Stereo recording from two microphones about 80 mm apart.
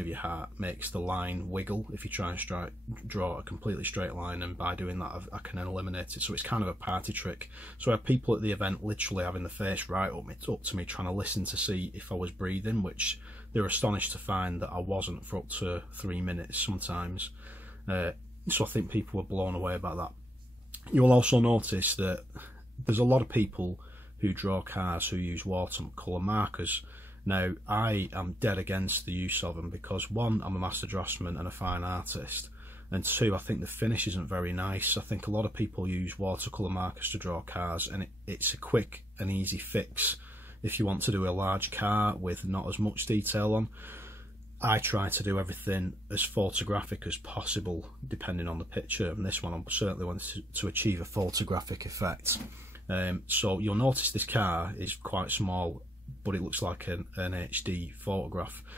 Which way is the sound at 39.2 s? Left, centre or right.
Right.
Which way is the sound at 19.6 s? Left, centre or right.
Right.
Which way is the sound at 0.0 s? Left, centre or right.
Right.